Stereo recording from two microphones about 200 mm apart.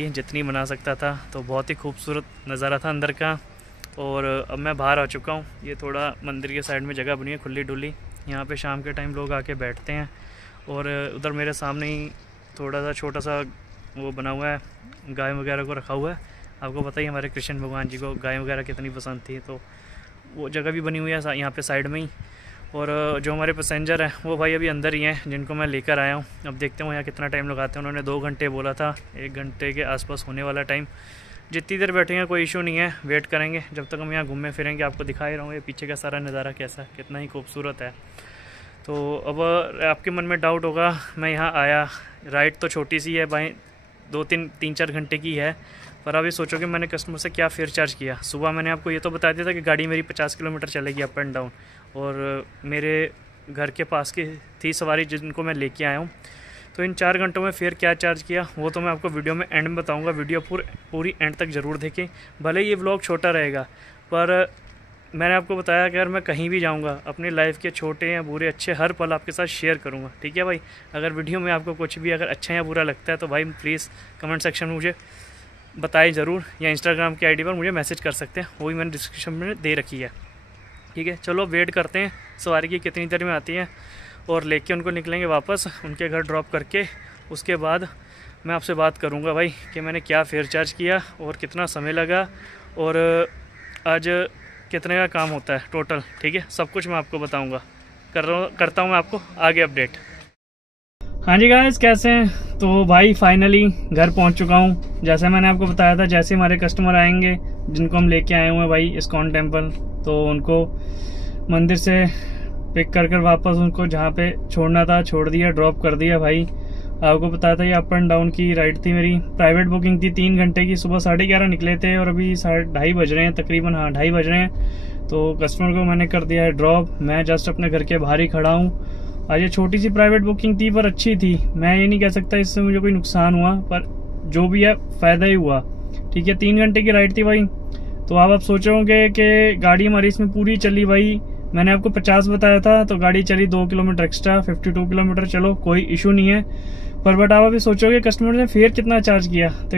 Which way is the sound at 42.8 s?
Centre (ahead or behind).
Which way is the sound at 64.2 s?
Centre (ahead or behind).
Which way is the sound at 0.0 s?
Centre (ahead or behind).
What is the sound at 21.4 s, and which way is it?
Speech, centre (ahead or behind).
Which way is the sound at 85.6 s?
Centre (ahead or behind).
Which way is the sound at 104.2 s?
45° left (ahead or behind).